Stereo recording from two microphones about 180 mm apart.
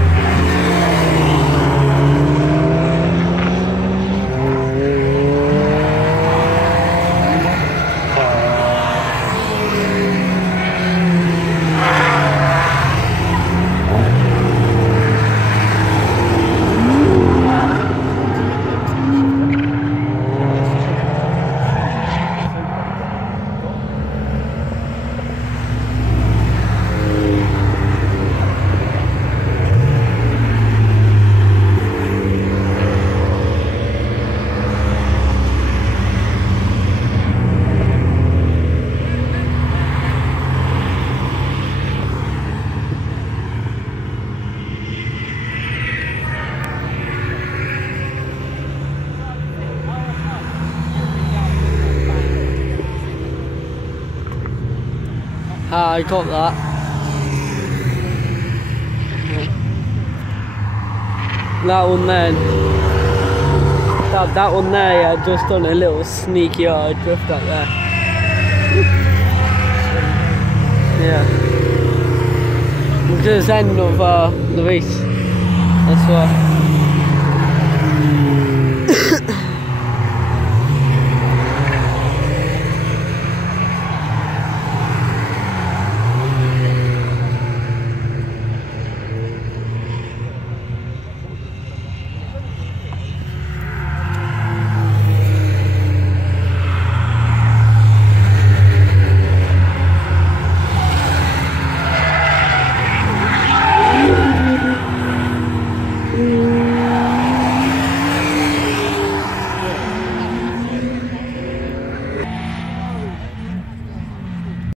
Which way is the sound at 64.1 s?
10° right (ahead or behind).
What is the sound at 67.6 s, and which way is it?
Vehicle, 40° left (ahead or behind).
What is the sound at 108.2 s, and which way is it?
Vehicle, 65° left (ahead or behind).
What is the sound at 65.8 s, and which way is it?
Speech, 20° left (ahead or behind).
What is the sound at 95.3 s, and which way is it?
Vehicle, 60° right (ahead or behind).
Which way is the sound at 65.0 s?
25° right (ahead or behind).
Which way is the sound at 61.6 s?
5° right (ahead or behind).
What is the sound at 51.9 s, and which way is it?
Vehicle, 65° right (ahead or behind).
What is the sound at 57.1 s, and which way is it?
Vehicle, 35° right (ahead or behind).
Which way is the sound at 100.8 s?
55° right (ahead or behind).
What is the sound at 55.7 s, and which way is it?
Speech, 5° left (ahead or behind).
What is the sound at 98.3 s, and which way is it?
Vehicle, 65° right (ahead or behind).